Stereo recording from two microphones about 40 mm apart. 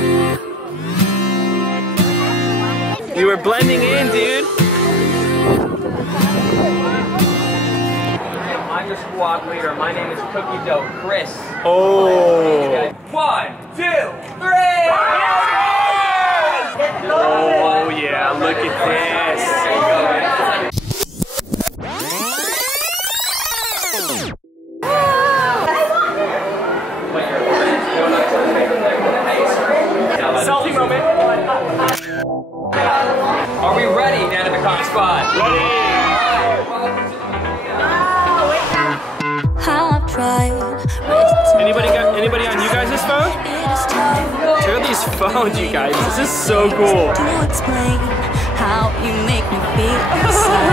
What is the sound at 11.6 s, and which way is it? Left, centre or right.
Speech, centre.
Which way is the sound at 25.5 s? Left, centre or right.
Centre.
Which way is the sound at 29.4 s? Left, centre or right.
Centre.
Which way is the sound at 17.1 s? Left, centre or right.
Centre.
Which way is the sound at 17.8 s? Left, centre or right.
Centre.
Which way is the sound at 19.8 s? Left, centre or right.
Centre.